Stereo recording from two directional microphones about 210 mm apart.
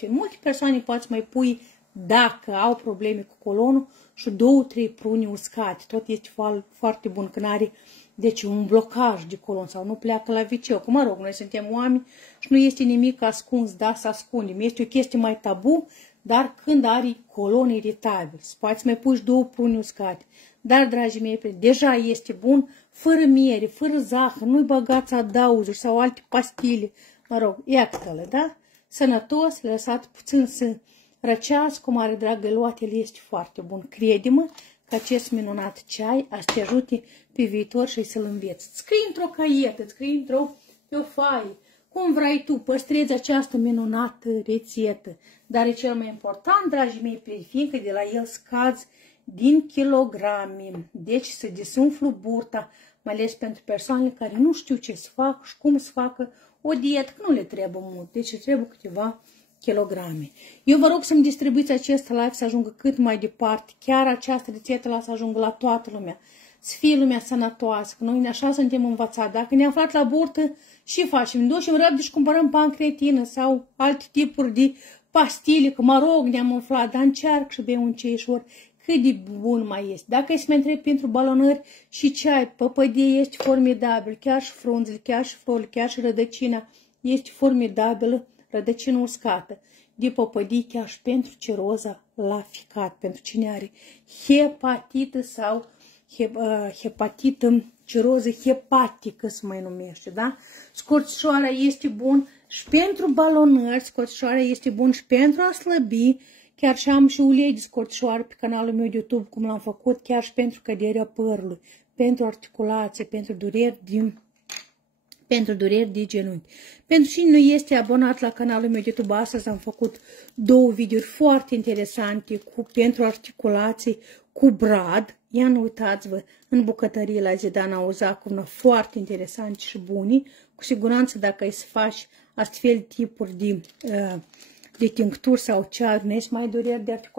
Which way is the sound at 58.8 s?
50° left (ahead or behind).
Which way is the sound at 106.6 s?
35° right (ahead or behind).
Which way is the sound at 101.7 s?
10° right (ahead or behind).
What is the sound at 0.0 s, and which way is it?
Speech, 40° left (ahead or behind).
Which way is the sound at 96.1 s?
40° left (ahead or behind).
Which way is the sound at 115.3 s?
50° right (ahead or behind).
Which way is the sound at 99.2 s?
20° left (ahead or behind).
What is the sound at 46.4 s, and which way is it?
A woman's voice, 45° left (ahead or behind).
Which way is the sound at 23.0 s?
40° left (ahead or behind).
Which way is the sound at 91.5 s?
35° left (ahead or behind).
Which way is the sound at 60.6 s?
25° left (ahead or behind).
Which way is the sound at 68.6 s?
35° left (ahead or behind).